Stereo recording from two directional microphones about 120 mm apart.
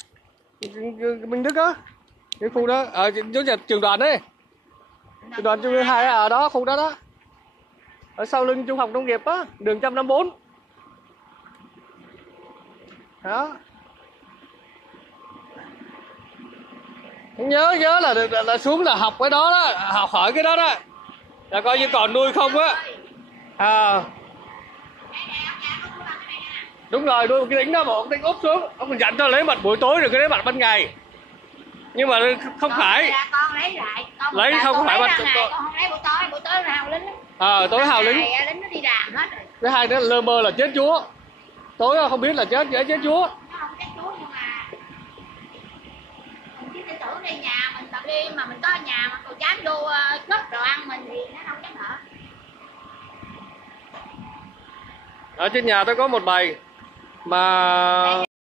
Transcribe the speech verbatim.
Minh Đức đó, cái khu đó ở à, chỗ nhà trường đoàn đấy, trường đoàn Trung ương hai ở đó, khu đó đó, ở sau lưng trung học nông nghiệp á, đường một trăm năm mươi tư đó. Nhớ nhớ là, là, là xuống là học cái đó đó, học hỏi cái đó đó, là coi như còn nuôi không á. À. Đúng rồi, nuôi một cái đỉnh đó mà ông đánh úp xuống, ông còn dặn cho lấy mật buổi tối rồi cái lấy mật ban ngày. Nhưng mà không phải. Con lấy lại, con lấy không phải mật. Con không lấy buổi tối, buổi tối là hào lính. Ờ, à, tối hào lính. Lính nó đi làm hết rồi. Cái hai đó lơ mơ là chết chúa. Tối không biết là chết chết chết chúa. Nó không chết chúa nhưng mà mình chỉ tưởng đi nhà mình tập đi mà mình có ở nhà mà còn dám vô cướp đồ ăn mình thì nó không dám nữa. Ở trên nhà tôi có một bầy mà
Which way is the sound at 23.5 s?
90° left.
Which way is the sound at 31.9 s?
5° left (ahead or behind).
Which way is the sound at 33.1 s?
15° left (ahead or behind).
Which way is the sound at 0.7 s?
15° left (ahead or behind).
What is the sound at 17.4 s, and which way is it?
Speech, 40° left (ahead or behind).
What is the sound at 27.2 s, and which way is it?
A woman's voice, 25° left (ahead or behind).